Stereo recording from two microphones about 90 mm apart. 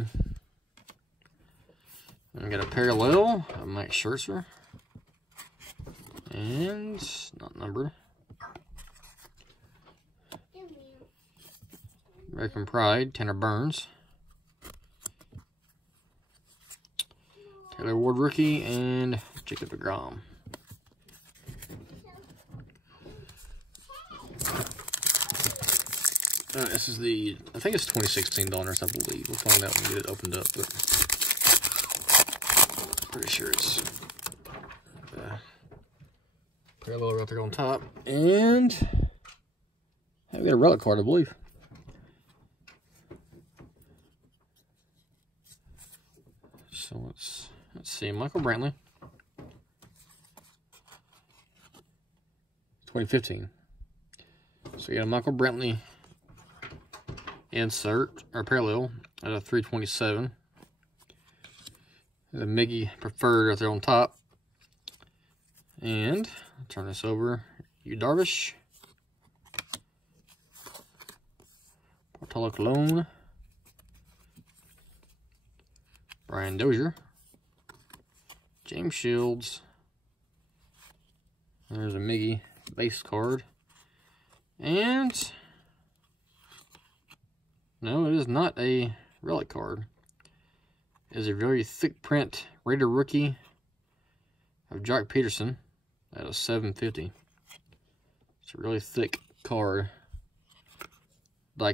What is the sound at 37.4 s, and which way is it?
Speech, 20° left (ahead or behind).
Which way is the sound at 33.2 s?
Centre (ahead or behind).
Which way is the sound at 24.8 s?
15° right (ahead or behind).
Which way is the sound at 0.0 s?
Centre (ahead or behind).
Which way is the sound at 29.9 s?
5° right (ahead or behind).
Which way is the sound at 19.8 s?
Centre (ahead or behind).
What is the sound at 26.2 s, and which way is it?
Speech, 10° right (ahead or behind).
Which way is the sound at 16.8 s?
Centre (ahead or behind).